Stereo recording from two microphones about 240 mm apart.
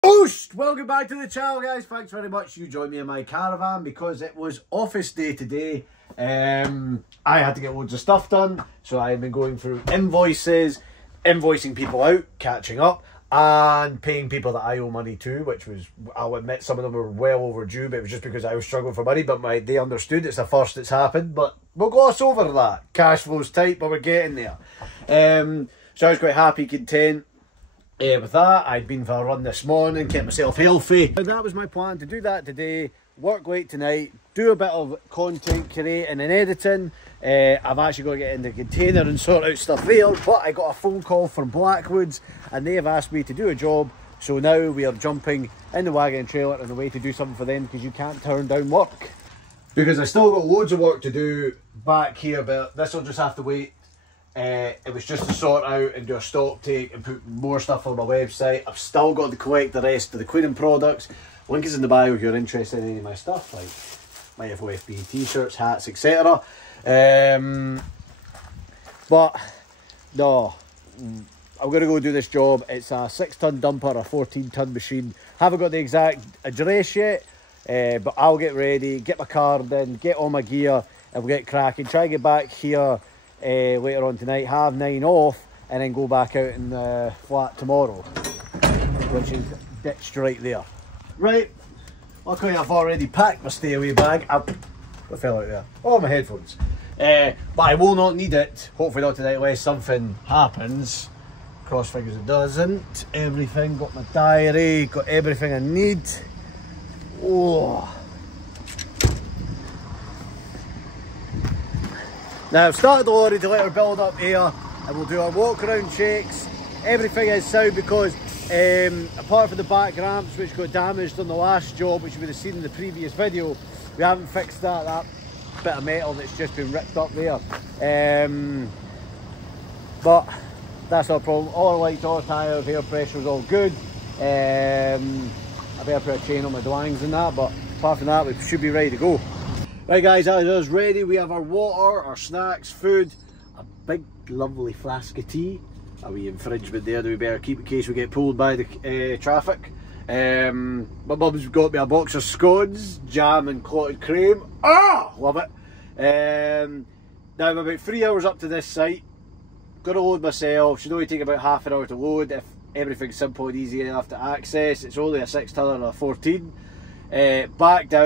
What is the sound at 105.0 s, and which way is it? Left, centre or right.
Speech, centre.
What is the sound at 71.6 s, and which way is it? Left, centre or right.
Speech, centre.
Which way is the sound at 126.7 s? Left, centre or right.
Centre.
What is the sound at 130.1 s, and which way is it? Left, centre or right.
Speech, centre.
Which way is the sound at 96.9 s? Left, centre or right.
Centre.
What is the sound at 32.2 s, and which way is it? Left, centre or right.
Speech, centre.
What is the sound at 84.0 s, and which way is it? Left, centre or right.
Speech, centre.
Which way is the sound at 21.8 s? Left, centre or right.
Centre.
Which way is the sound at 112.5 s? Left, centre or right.
Centre.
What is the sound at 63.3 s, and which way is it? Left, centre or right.
Rub, centre.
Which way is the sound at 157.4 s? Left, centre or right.
Centre.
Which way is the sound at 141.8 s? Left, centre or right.
Centre.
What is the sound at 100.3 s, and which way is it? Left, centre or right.
Speech, left.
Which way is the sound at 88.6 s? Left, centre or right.
Right.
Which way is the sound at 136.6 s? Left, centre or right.
Centre.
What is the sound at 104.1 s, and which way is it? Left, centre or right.
Speech, centre.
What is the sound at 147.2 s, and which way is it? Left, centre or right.
Speech, centre.